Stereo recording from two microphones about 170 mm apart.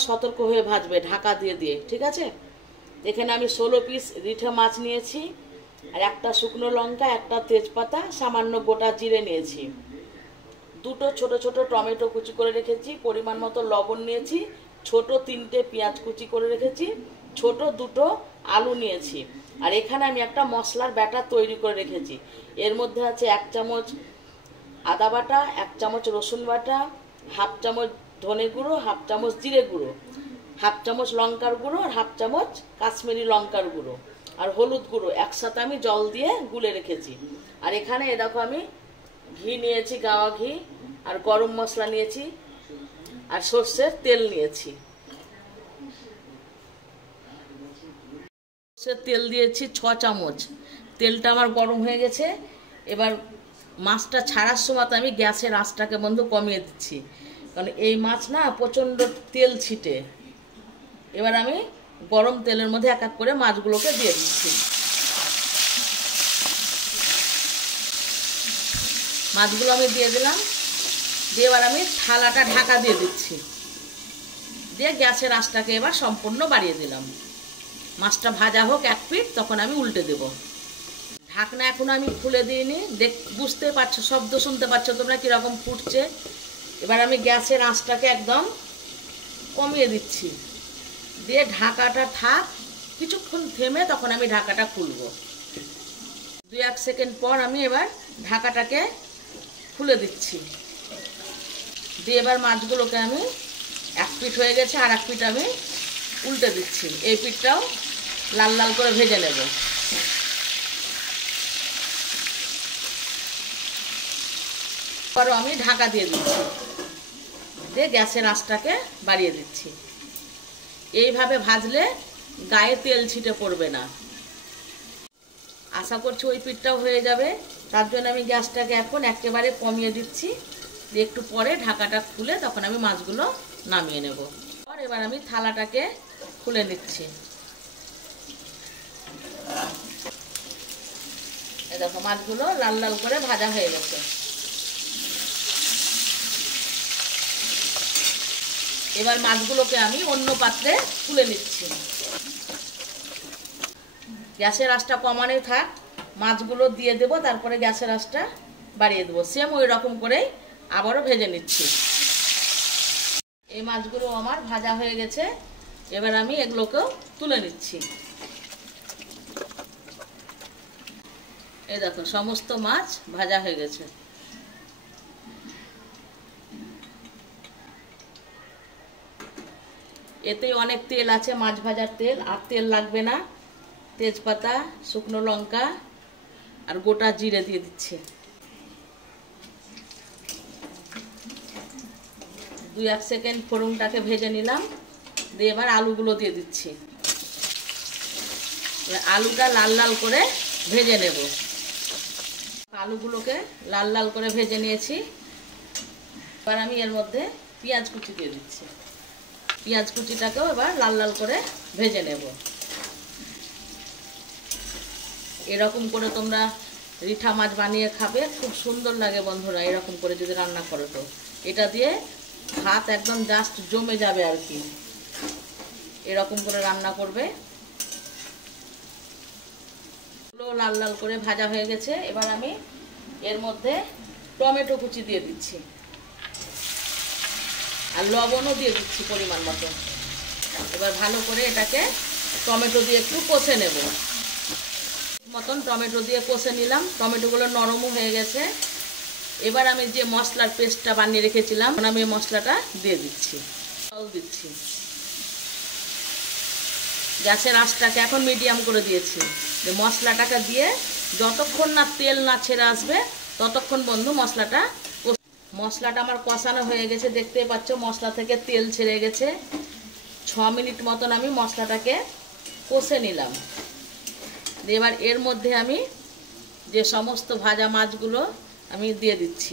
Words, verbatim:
সতর্ক হয়ে ভাজবে ঢাকা দিয়ে দিয়ে, ঠিক আছে। এখানে আমি ষোলো পিস রিঠে মাছ নিয়েছি, আর একটা শুকনো লঙ্কা, একটা তেজপাতা, সামান্য গোটা জিরে নিয়েছি, দুটো ছোট ছোট টমেটো কুচি করে রেখেছি, পরিমাণ মতো লবণ নিয়েছি, ছোট তিনটে পেঁয়াজ কুচি করে রেখেছি, ছোট দুটো আলু নিয়েছি। আর এখানে আমি একটা মশলার ব্যাটার তৈরি করে রেখেছি। এর মধ্যে আছে এক চামচ আদা বাটা, এক চামচ রসুন বাটা, হাফ চামচ ধনে গুঁড়ো, হাফ চামচ জিরে গুঁড়ো, হাফ চামচ লঙ্কার গুঁড়ো, আর হাফ চামচ কাশ্মীরি লঙ্কার গুঁড়ো, আর হলুদ গুঁড়ো একসাথে আমি জল দিয়ে গুলে রেখেছি। আর এখানে এ দেখো আমি ঘি নিয়েছি, গাওয়া ঘি, আর গরম মশলা নিয়েছি, আর সর্ষের তেল নিয়েছি। সর্ষের তেল দিয়েছি ছ চামচ। তেলটা আমার গরম হয়ে গেছে। এবার মাছটা ছাড়ার সময় আমি গ্যাসের আঁচটাকে বন্ধু কমিয়ে দিচ্ছি, কারণ এই মাছ না প্রচণ্ড তেল ছিটে। এবার আমি গরম তেলের মধ্যে এক এক করে মাছগুলোকে দিয়ে দিচ্ছি। মাছগুলো আমি দিয়ে দিলাম, দিয়ে এবার আমি থালাটা ঢাকা দিয়ে দিচ্ছি, দিয়ে গ্যাসের আঁচটাকে এবার সম্পূর্ণ বাড়িয়ে দিলাম। মাছটা ভাজা হোক এক পিঠ, তখন আমি উল্টে দেব। ঢাকনা এখন আমি খুলে দিইনি, দেখ বুঝতে পারছো, শব্দ শুনতে পাচ্ছ তোমরা কীরকম ফুটছে। এবার আমি গ্যাসের আঁচটাকে একদম কমিয়ে দিচ্ছি, দিয়ে ঢাকাটা থাক কিছুক্ষণ থেমে, তখন আমি ঢাকাটা খুলবো। দুই এক সেকেন্ড পর আমি এবার ঢাকাটাকে খুলে দিচ্ছি, দিয়ে এবার মাছগুলোকে আমি এক পিঠ হয়ে গেছে, আর এক পিঠ আমি উল্টে দিচ্ছি। এই পিঠটাও লাল লাল করে ভেজে নেব। পরও আমি ঢাকা দিয়ে দিচ্ছি, দিয়ে গ্যাসের আঁচটাকে বাড়িয়ে দিচ্ছি। এইভাবে ভাজলে গায়ে তেল ছিটে পড়বে না। আশা করছি ওই পিঠটাও হয়ে যাবে, তার জন্য আমি গ্যাসটাকে এখন একেবারে কমিয়ে দিচ্ছি। একটু পরে ঢাকাটা খুলে তখন আমি মাছগুলো নামিয়ে নেব। আর এবার আমি থালাটাকে খুলে নিচ্ছি। এই দেখো মাছগুলো লাল লাল করে ভাজা হয়ে গেছে। এবার মাছগুলোকে আমি অন্য পাত্রে তুলে নিচ্ছি। গ্যাসের আঁচটা কমানোই থাক, মাছগুলো দিয়ে দেব, তারপরে গ্যাসের আঁচটা বাড়িয়ে দেবো। সেম ওই রকম করেই আবারও ভেজে নিচ্ছি। এই মাছগুলো আমার ভাজা হয়ে গেছে, এবার আমি এগুলোকেও তুলে নিচ্ছি। এই দেখো সমস্ত মাছ ভাজা হয়ে গেছে। এতেই অনেক তেল আছে, মাছ ভাজার তেল, আর তেল লাগবে না। তেজপাতা, শুকনো লঙ্কা আর গোটা জিরে দিয়ে দিচ্ছি। দুই এক সেকেন্ড ফোড়নটাকে ভেজে নিলাম, দিয়ে এবার আলুগুলো দিয়ে দিচ্ছি। আলুটা লাল লাল করে ভেজে নেব। আলুগুলোকে লাল লাল করে ভেজে নিয়েছি। এবার আমি এর মধ্যে পেঁয়াজ কুচি দিয়ে দিচ্ছি। পেঁয়াজ কুচিটাকেও এবার লাল লাল করে ভেজে নেব। এরকম করে তোমরা রিঠা মাছ বানিয়ে খাবে, খুব সুন্দর লাগে বন্ধুরা। এরকম করে যদি রান্না করো তো এটা দিয়ে ভাত একদম জাস্ট জমে যাবে আর কি। এরকম করে রান্না করবে। লাল লাল করে ভাজা হয়ে গেছে। এবার আমি এর মধ্যে টমেটো কুচি দিয়ে দিচ্ছি, আর লবণও দিয়ে দিচ্ছি পরিমাণ মতো। এবার ভালো করে এটাকে টমেটো দিয়ে একটু কষে নেব। মতন টমেটো দিয়ে কষে নিলাম, টমেটোগুলো নরমও হয়ে গেছে। এবার আমি যে মশলার পেস্টটা বানিয়ে রেখেছিলাম আমি মশলাটা দিয়ে দিচ্ছি, জল দিচ্ছি। গ্যাসের আঁচটাকে এখন মিডিয়াম করে দিয়েছি, যে মশলাটাকে দিয়ে যতক্ষণ না তেল না ছেড়ে আসবে ততক্ষণ বন্ধু মশলাটা মশলাটা আমার কষানো হয়ে গেছে। দেখতেই পাচ্ছ মশলা থেকে তেল ছেড়ে গেছে। ছ মিনিট মতন আমি মশলাটাকে কষে নিলাম। এবার এর মধ্যে আমি যে সমস্ত ভাজা মাছগুলো আমি দিয়ে দিচ্ছি।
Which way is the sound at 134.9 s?
90° right.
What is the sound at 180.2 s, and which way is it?
A woman's voice, 70° right (ahead or behind).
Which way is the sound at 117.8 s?
85° right.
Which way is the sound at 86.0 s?
80° right.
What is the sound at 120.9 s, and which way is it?
Speech, 75° right (ahead or behind).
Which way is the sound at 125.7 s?
80° right.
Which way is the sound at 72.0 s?
75° right (ahead or behind).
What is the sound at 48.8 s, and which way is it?
A woman's voice, 75° right (ahead or behind).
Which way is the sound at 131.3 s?
75° right (ahead or behind).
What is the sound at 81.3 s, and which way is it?
Speech, 85° right.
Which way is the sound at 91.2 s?
90° right.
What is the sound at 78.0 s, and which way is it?
Speech, 70° right (ahead or behind).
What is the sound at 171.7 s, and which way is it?
A woman's voice, 80° right.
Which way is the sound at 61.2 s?
80° right.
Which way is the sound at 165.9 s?
80° right.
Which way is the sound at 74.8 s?
75° right (ahead or behind).